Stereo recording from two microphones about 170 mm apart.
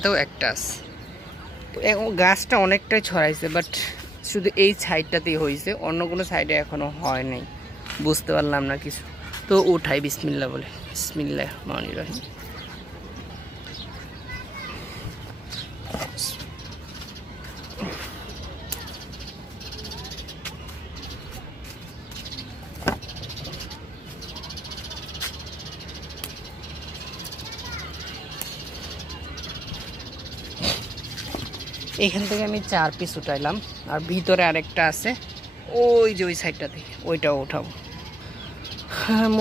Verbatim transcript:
তো একটাস গাছটা অনেকটাই ছড়াইছে, বাট শুধু এই সাইডটাতেই হয়েছে, অন্য কোনো সাইডে এখনও হয় নাই, বুঝতে পারলাম না কিছু। তো উঠাই বিসমিল্লাহ বলে, বিসমিল্লাহ রহমানির রহিম। এখান থেকে আমি চার পিস উঠাইলাম, আর ভিতরে আরেকটা আছে ওই যে ওই সাইডটাতে, ওইটাও উঠাবো।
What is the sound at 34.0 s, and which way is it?
Speech, 15° left (ahead or behind).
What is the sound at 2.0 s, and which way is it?
Speech, 15° left (ahead or behind).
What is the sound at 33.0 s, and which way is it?
Speech, centre (ahead or behind).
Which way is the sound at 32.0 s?
5° left (ahead or behind).